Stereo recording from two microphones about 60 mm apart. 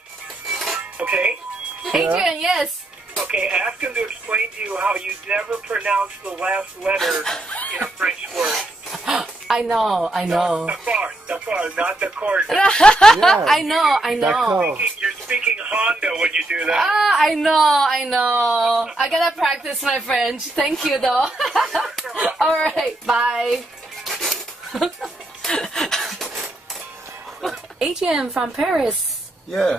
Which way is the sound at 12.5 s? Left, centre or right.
Centre.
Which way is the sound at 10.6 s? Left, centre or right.
Right.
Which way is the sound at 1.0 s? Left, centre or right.
Right.